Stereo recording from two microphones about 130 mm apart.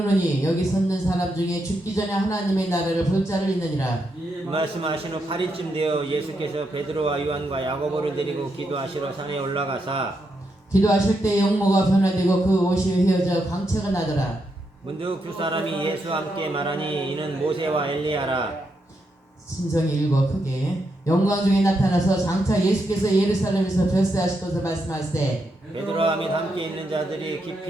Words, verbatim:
그러니 여기 섰는 사람 중에 죽기 전에 하나님의 나라를 볼 자를 있느니라. 말씀하신 후 팔일쯤 되어 예수께서 베드로와 요한과 야고보를 데리고 기도하시러 산에 올라가사 기도하실 때 용모가 변화되고 그 옷이 휘어져 광채가 나더라. 문득 두 사람이 예수와 함께 말하니 이는 모세와 엘리야라. 신성이 읽어 크게. 영광 중에 나타나서 장차 예수께서 예루살렘에서 별세하실 것을 말씀하시되 베드로와 및 함께 있는 자들이 깊이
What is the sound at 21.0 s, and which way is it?
A man's voice, 25° left (ahead or behind).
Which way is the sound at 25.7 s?
40° right (ahead or behind).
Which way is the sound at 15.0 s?
45° right (ahead or behind).